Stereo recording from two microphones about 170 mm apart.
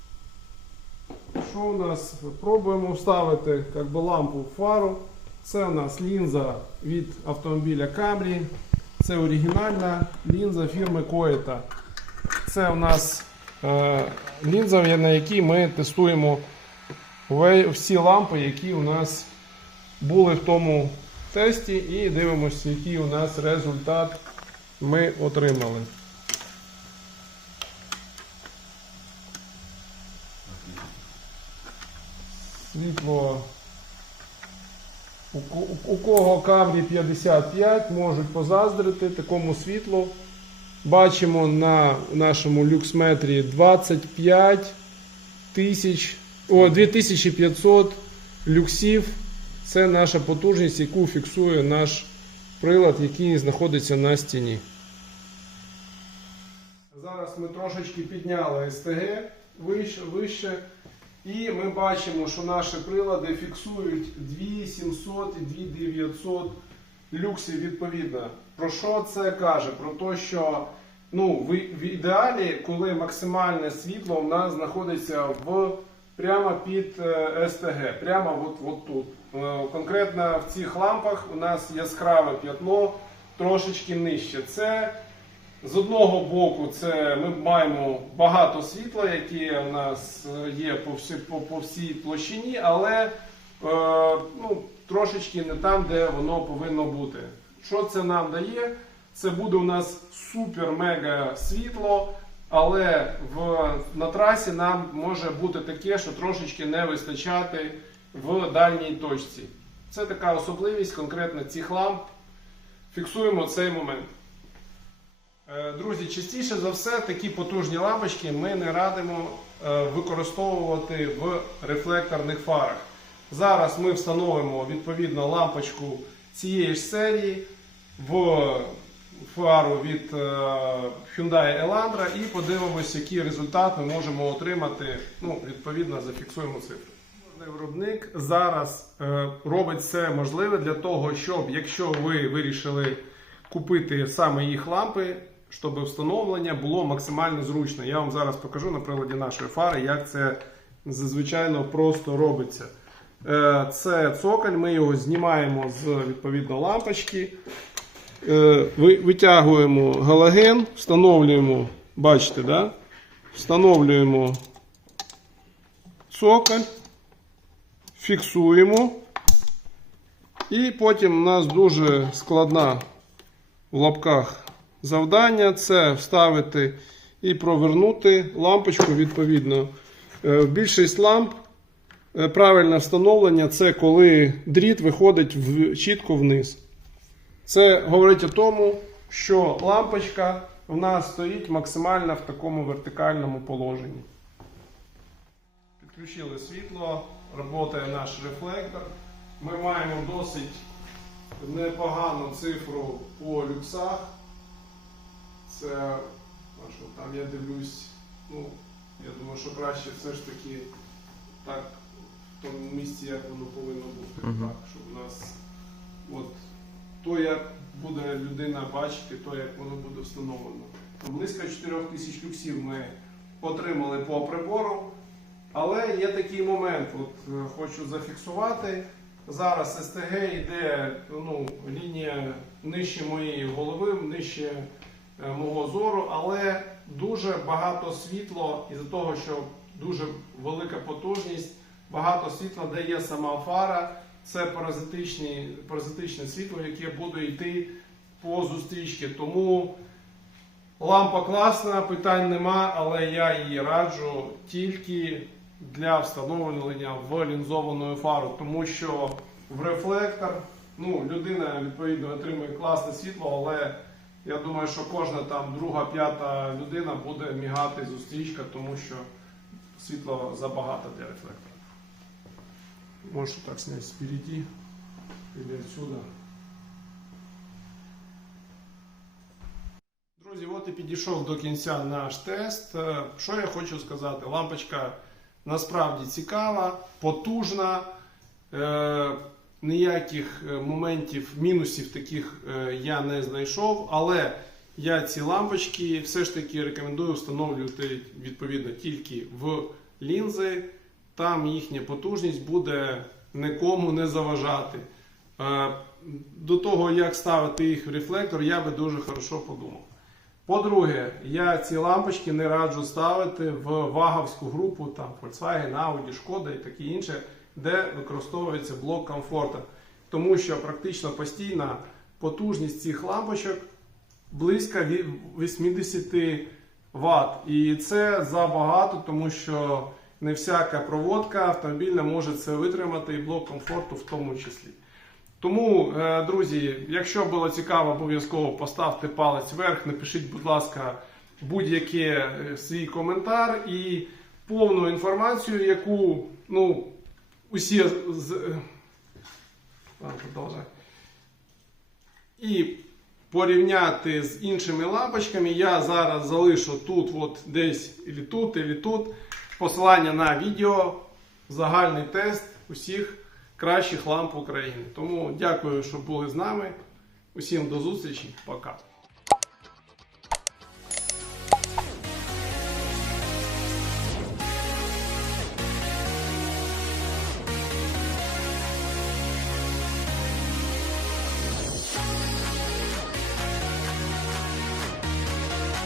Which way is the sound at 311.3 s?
Centre (ahead or behind).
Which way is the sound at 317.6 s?
Centre (ahead or behind).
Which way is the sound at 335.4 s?
Centre (ahead or behind).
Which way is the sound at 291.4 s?
10° right (ahead or behind).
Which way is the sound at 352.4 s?
5° right (ahead or behind).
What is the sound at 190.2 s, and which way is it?
Speech, 10° left (ahead or behind).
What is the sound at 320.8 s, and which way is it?
Speech, centre (ahead or behind).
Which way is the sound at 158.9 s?
40° right (ahead or behind).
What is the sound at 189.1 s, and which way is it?
Speech, 15° right (ahead or behind).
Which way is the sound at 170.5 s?
25° right (ahead or behind).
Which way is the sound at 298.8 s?
Centre (ahead or behind).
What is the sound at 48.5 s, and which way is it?
Speech, 75° right (ahead or behind).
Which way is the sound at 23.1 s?
35° right (ahead or behind).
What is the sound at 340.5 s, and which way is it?
A man's voice, 5° right (ahead or behind).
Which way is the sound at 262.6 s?
5° right (ahead or behind).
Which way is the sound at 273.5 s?
45° right (ahead or behind).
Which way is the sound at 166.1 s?
35° right (ahead or behind).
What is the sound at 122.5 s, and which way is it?
Speech, centre (ahead or behind).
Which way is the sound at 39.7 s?
65° right (ahead or behind).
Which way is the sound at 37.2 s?
45° right (ahead or behind).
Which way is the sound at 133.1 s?
Centre (ahead or behind).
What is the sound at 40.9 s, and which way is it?
A man's voice, 65° right (ahead or behind).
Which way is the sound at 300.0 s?
5° right (ahead or behind).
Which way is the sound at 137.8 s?
10° right (ahead or behind).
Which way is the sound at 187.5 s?
35° right (ahead or behind).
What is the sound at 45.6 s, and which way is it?
Speech, 80° right.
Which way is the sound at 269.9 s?
5° right (ahead or behind).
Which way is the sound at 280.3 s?
Centre (ahead or behind).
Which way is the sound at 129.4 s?
Centre (ahead or behind).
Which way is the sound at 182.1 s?
35° right (ahead or behind).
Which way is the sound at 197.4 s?
10° right (ahead or behind).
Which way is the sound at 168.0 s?
40° right (ahead or behind).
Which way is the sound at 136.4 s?
5° right (ahead or behind).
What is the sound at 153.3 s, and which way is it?
Speech, 5° right (ahead or behind).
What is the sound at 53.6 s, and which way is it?
Speech, 80° right.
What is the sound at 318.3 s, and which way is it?
Speech, 5° right (ahead or behind).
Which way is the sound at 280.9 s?
Centre (ahead or behind).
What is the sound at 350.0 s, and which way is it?
Speech, 5° left (ahead or behind).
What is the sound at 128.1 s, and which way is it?
Speech, centre (ahead or behind).